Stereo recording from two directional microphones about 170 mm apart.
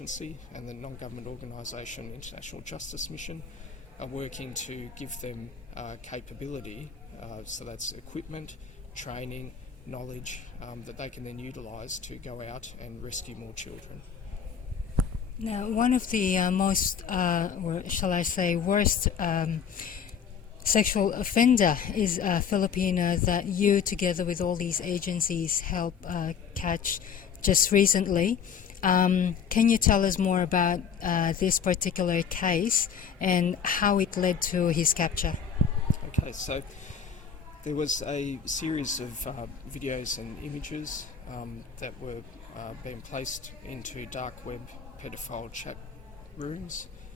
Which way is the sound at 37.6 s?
45° left (ahead or behind).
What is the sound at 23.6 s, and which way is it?
Speech, 55° left (ahead or behind).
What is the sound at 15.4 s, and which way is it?
Speech, 45° left (ahead or behind).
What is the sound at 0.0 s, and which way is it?
Speech, 45° left (ahead or behind).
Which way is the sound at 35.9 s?
45° left (ahead or behind).